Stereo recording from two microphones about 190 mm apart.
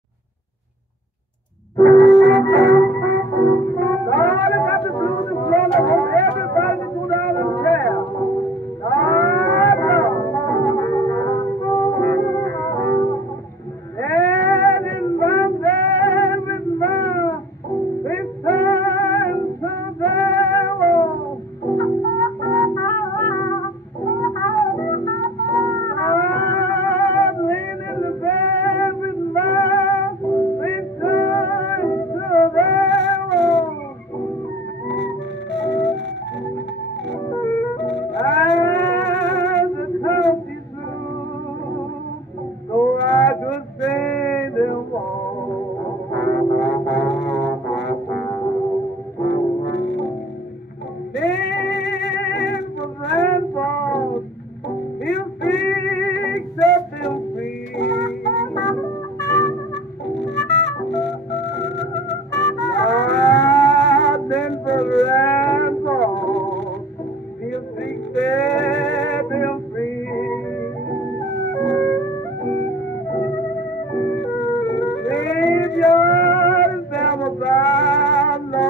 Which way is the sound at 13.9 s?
15° left (ahead or behind).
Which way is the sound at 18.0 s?
15° left (ahead or behind).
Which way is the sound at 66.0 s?
70° right (ahead or behind).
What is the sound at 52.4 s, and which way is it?
Music, 70° right (ahead or behind).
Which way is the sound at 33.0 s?
70° right (ahead or behind).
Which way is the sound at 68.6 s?
10° left (ahead or behind).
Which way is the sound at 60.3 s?
65° right (ahead or behind).